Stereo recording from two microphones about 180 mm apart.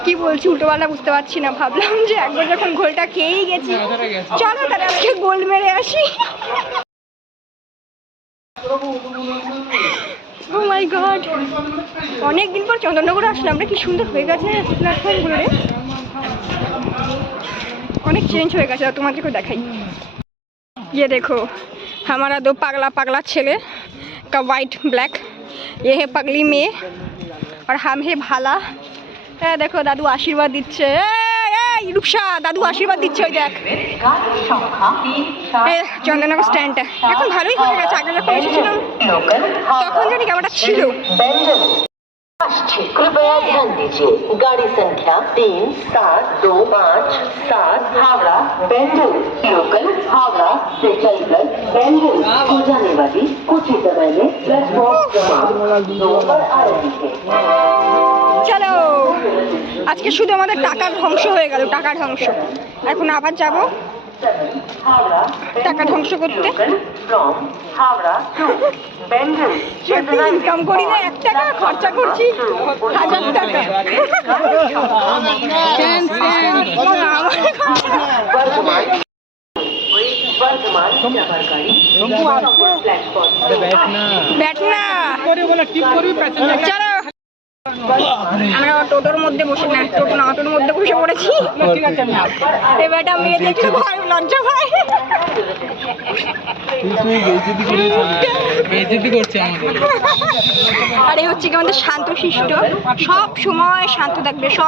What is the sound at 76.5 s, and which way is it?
A man's voice, 20° right (ahead or behind).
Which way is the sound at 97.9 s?
5° right (ahead or behind).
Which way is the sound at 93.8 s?
25° right (ahead or behind).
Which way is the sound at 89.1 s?
5° right (ahead or behind).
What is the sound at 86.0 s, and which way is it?
A man's voice, 25° right (ahead or behind).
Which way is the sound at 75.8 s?
60° left (ahead or behind).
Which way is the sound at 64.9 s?
50° left (ahead or behind).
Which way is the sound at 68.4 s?
5° right (ahead or behind).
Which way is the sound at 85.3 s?
40° right (ahead or behind).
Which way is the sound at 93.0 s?
5° right (ahead or behind).